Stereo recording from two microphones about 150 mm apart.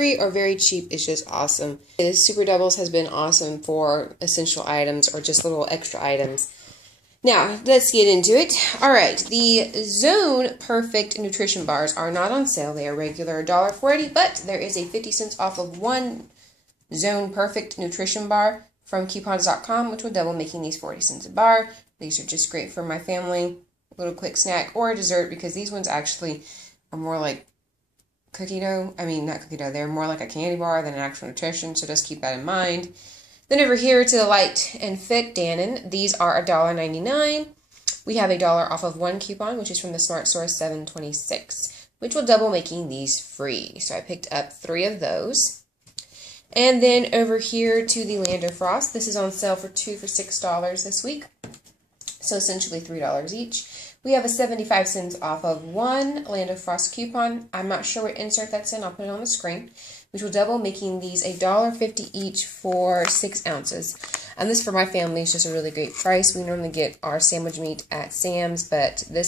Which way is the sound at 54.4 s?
20° left (ahead or behind).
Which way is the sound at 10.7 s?
5° left (ahead or behind).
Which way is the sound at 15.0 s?
10° left (ahead or behind).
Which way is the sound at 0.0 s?
65° left (ahead or behind).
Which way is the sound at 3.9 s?
50° left (ahead or behind).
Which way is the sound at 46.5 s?
5° left (ahead or behind).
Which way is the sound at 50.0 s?
20° left (ahead or behind).